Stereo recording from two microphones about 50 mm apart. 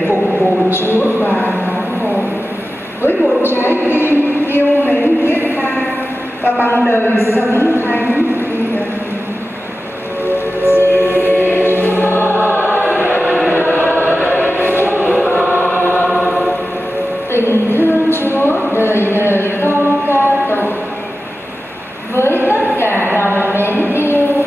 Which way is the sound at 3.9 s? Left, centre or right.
Left.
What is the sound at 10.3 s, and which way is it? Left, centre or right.
Music, left.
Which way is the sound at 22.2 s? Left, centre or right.
Left.